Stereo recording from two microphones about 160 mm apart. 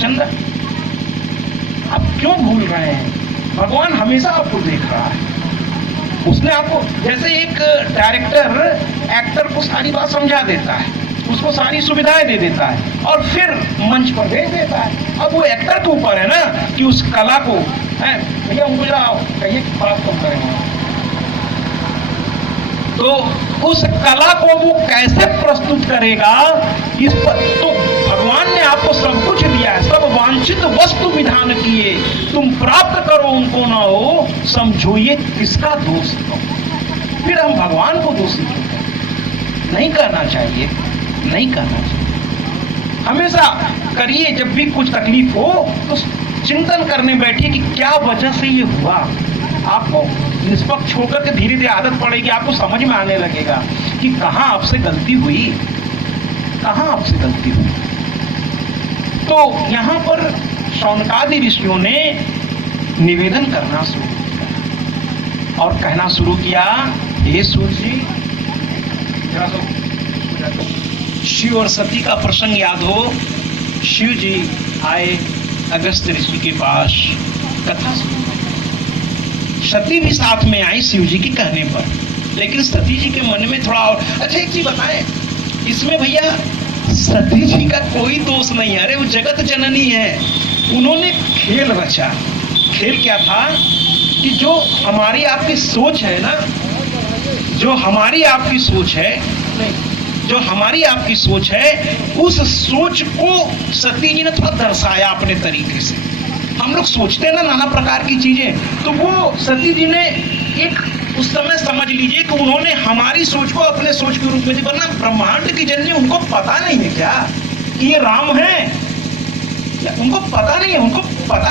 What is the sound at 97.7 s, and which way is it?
A man's voice, 65° left (ahead or behind).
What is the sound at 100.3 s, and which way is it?
A man's voice, 70° left (ahead or behind).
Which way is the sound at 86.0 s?
65° left (ahead or behind).